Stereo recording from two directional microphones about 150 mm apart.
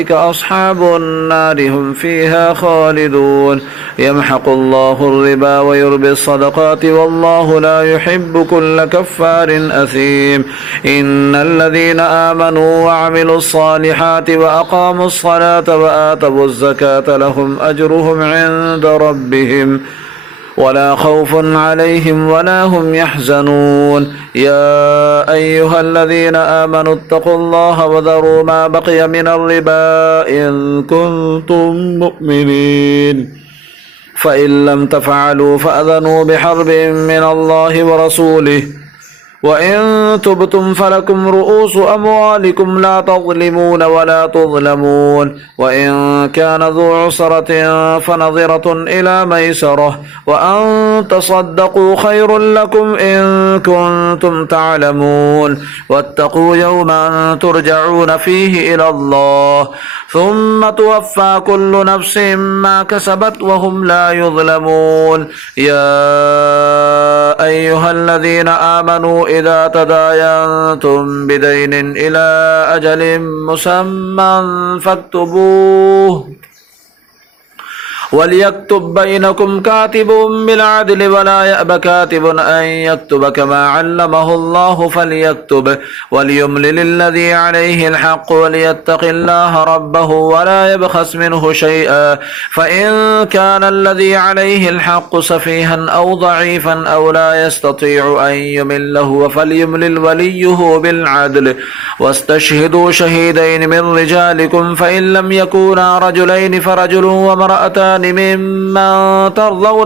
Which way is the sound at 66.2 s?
35° right (ahead or behind).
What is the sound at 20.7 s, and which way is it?
Mantra, 15° right (ahead or behind).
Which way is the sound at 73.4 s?
35° right (ahead or behind).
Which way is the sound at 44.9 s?
30° right (ahead or behind).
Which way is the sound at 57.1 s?
30° right (ahead or behind).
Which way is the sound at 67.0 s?
20° right (ahead or behind).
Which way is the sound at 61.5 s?
25° right (ahead or behind).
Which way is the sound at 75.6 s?
35° right (ahead or behind).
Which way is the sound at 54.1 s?
30° right (ahead or behind).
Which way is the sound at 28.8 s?
15° right (ahead or behind).